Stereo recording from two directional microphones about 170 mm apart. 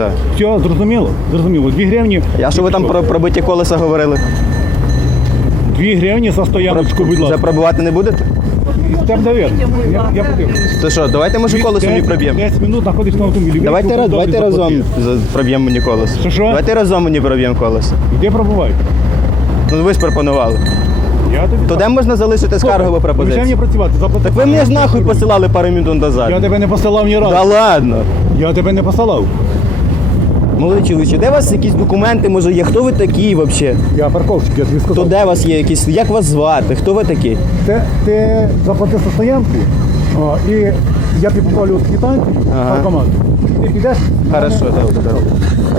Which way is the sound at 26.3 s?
25° left (ahead or behind).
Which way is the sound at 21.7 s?
10° left (ahead or behind).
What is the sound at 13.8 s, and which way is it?
Speech, 40° left (ahead or behind).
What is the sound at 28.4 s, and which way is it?
A man's voice, 25° left (ahead or behind).